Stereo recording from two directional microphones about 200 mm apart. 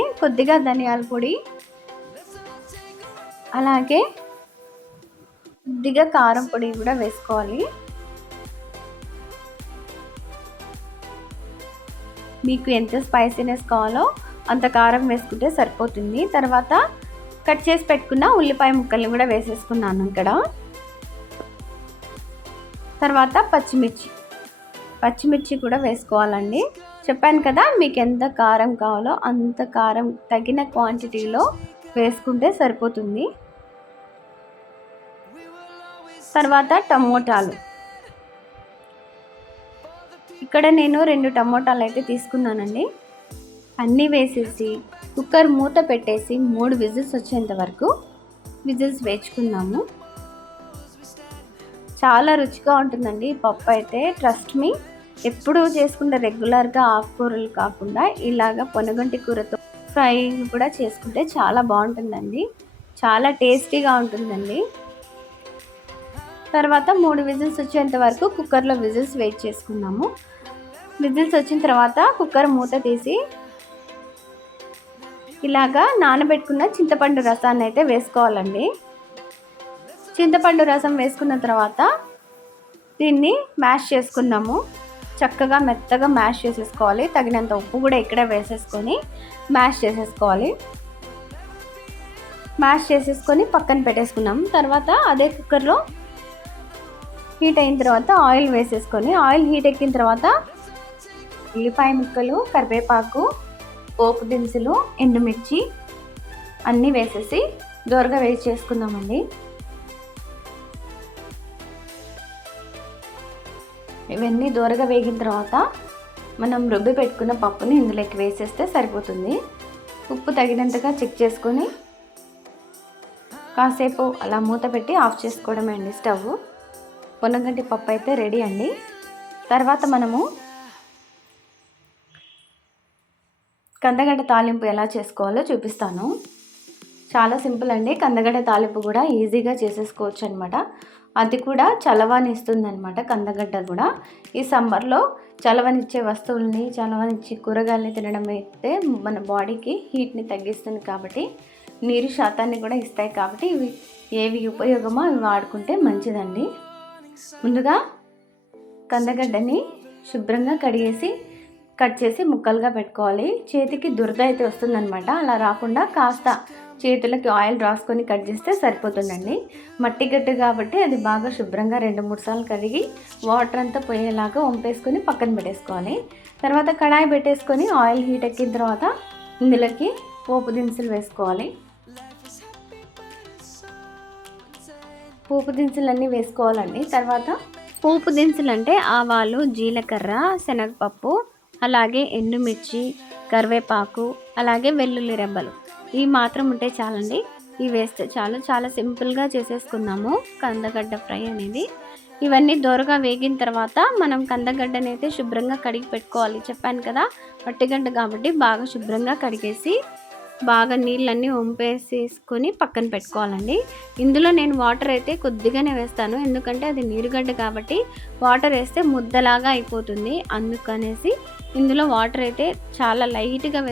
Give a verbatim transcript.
కొద్దిగా ధనియాల పొడి, అలాగే కొద్దిగా కారం పొడి కూడా వేసుకోవాలి. మీకు ఎంత స్పైసీనెస్ కావాలో అంత కారం వేసుకుంటే సరిపోతుంది. తర్వాత కట్ చేసి పెట్టుకున్న ఉల్లిపాయ ముక్కల్ని కూడా వేసేసుకున్నాను ఇక్కడ. తర్వాత పచ్చిమిర్చి పచ్చిమిర్చి కూడా వేసుకోవాలండి. చెప్పాను కదా, మీకు ఎంత కారం కావాలో అంత కారం తగిన క్వాంటిటీలో వేసుకుంటే సరిపోతుంది. తర్వాత టమోటాలు, ఇక్కడ నేను రెండు టమోటాలు అయితే తీసుకున్నానండి. అన్నీ వేసేసి కుక్కర్ మూత పెట్టేసి మూడు విజిల్స్ వచ్చేంత వరకు విజిల్స్ వేచుకుందాము. చాలా రుచిగా ఉంటుందండి పప్పు అయితే. ట్రస్ట్ మీ, ఎప్పుడు చేసుకుంటే రెగ్యులర్గా ఆకుకూరలు కాకుండా ఇలాగ పొనగంటి కూరతో ఫ్రై కూడా చేసుకుంటే చాలా బాగుంటుందండి. చాలా టేస్టీగా ఉంటుందండి. తర్వాత మూడు విజిల్స్ వచ్చేంత వరకు కుక్కర్లో విజిల్స్ వెయిట్ చేసుకున్నాము. విజిల్స్ వచ్చిన తర్వాత కుక్కర్ మూత తీసి ఇలాగా నానబెట్టుకున్న చింతపండు రసాన్ని అయితే వేసుకోవాలండి. చింతపండు రసం వేసుకున్న తర్వాత దీన్ని మ్యాష్ చేసుకున్నాము. చక్కగా మెత్తగా మ్యాష్ చేసేసుకోవాలి. తగినంత ఉప్పు కూడా ఇక్కడే వేసేసుకొని మ్యాష్ చేసేసుకోవాలి. మ్యాష్ చేసేసుకొని పక్కన పెట్టేసుకున్నాము. తర్వాత అదే కుక్కర్లో హీట్ అయిన తర్వాత ఆయిల్ వేసేసుకొని ఆయిల్ హీట్ ఎక్కిన తర్వాత ఉల్లిపాయ ముక్కలు, కరివేపాకు, పోపు దినుసులు, ఎండుమిర్చి అన్నీ వేసేసి దోరగా వేసి చేసుకుందామండి. ఇవన్నీ దోరగా వేగిన తర్వాత మనం రుబ్బి పెట్టుకున్న పప్పుని ఇందులోకి వేసేస్తే సరిపోతుంది. ఉప్పు తగినంతగా చెక్ చేసుకొని కాసేపు అలా మూత పెట్టి ఆఫ్ చేసుకోవడమే అండి స్టవ్. పొనగంటి పప్పు అయితే రెడీ అండి. తర్వాత మనము కందగడ్డ తాలింపు ఎలా చేసుకోవాలో చూపిస్తాను. చాలా సింపుల్ అండి. కందగడ్డ తాలింపు కూడా ఈజీగా చేసేసుకోవచ్చు అనమాట. అది కూడా చలవనిస్తుంది అనమాట. కందగడ్డ కూడా ఈ సమ్మర్లో చలవనిచ్చే వస్తువుల్ని, చలవనిచ్చే కూరగాయలని తినడం అయితే మన బాడీకి హీట్ని తగ్గిస్తుంది కాబట్టి, నీరు శాతాన్ని కూడా ఇస్తాయి కాబట్టి ఇవి ఏవి ఉపయోగమో అవి వాడుకుంటే మంచిదండి. ముందుగా కందగడ్డని శుభ్రంగా కడిగేసి కట్ చేసి ముక్కలుగా పెట్టుకోవాలి. చేతికి దురద అయితే వస్తుందన్నమాట. అలా రాకుండా కాస్త చేతులకి ఆయిల్ రాసుకొని కట్ చేస్తే సరిపోతుందండి. మట్టి గడ్డ కాబట్టి అది బాగా శుభ్రంగా రెండు మూడు సార్లు కడిగి వాటర్ అంతా పోయేలాగా వంపేసుకొని పక్కన పెట్టేసుకోవాలి. తర్వాత కడాయి పెట్టేసుకొని ఆయిల్ హీట్ ఎక్కిన తర్వాత ఇందులోకి పోపు దినుసులు వేసుకోవాలి. పోపు దినుసులన్నీ వేసుకోవాలండి. తర్వాత పోపు దినుసులు అంటే ఆవాలు, జీలకర్ర, శనగపప్పు, అలాగే ఎండుమిర్చి, కరివేపాకు, అలాగే వెల్లుల్లి రెబ్బలు ఇవి మాత్రం ఉంటే చాలండి. ఇవి వేస్తే చాలు. చాలా సింపుల్గా చేసేసుకున్నాము కందగడ్డ ఫ్రై అనేది. ఇవన్నీ దోరగా వేగిన తర్వాత మనం కందగడ్డని అయితే శుభ్రంగా కడిగి పెట్టుకోవాలి. చెప్పాను కదా, మట్టిగడ్డ కాబట్టి బాగా శుభ్రంగా కడిగేసి బాగా నీళ్ళన్నీ వంపేసేసుకొని పక్కన పెట్టుకోవాలండి. ఇందులో నేను వాటర్ అయితే కొద్దిగానే వేస్తాను, ఎందుకంటే అది నీరుగడ్డ కాబట్టి వాటర్ వేస్తే ముద్దలాగా అయిపోతుంది. అందుకనేసి ఇందులో వాటర్ అయితే చాలా లైట్గా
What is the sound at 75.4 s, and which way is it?
Speech, centre (ahead or behind).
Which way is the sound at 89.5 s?
5° left (ahead or behind).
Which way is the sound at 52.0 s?
5° left (ahead or behind).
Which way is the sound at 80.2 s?
Centre (ahead or behind).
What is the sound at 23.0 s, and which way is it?
A woman's voice, 5° left (ahead or behind).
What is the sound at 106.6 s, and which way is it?
Speech, 5° left (ahead or behind).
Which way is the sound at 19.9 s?
5° right (ahead or behind).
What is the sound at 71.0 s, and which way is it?
Speech, centre (ahead or behind).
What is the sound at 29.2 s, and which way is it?
A woman's voice, 10° right (ahead or behind).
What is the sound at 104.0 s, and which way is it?
Speech, 5° left (ahead or behind).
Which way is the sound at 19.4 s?
10° left (ahead or behind).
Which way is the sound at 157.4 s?
5° left (ahead or behind).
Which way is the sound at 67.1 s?
5° right (ahead or behind).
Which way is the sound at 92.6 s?
10° left (ahead or behind).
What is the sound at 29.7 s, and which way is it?
A woman's voice, 10° left (ahead or behind).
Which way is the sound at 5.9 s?
Centre (ahead or behind).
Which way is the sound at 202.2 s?
10° left (ahead or behind).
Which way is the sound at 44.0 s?
5° right (ahead or behind).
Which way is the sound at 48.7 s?
5° left (ahead or behind).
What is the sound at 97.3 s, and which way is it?
A woman's voice, 15° left (ahead or behind).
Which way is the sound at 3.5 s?
5° left (ahead or behind).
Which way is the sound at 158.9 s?
Centre (ahead or behind).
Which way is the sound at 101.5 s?
Centre (ahead or behind).